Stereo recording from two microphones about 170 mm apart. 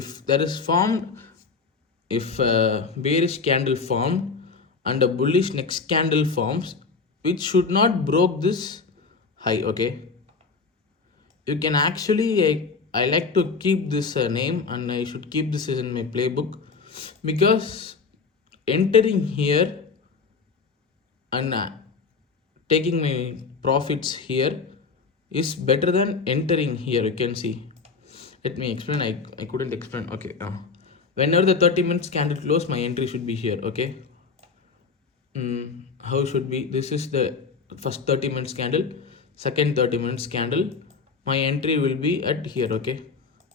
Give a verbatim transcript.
if there is formed, if a bearish candle formed and a bullish next candle forms, which should not broke this high. Okay, you can actually I, I like to keep this uh, name, and I should keep this in my playbook, because entering here and uh, taking my profits here is better than entering here. You can see, let me explain. I, I couldn't explain. Okay, uh, whenever the thirty minutes candle close, my entry should be here. Okay, mm, how should be, this is the first thirty minutes candle, second thirty minutes candle, my entry will be at here. Okay,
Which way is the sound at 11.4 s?
25° left (ahead or behind).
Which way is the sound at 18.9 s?
30° left (ahead or behind).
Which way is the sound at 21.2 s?
30° left (ahead or behind).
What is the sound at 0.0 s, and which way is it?
Speech, 25° left (ahead or behind).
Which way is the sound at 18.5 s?
35° left (ahead or behind).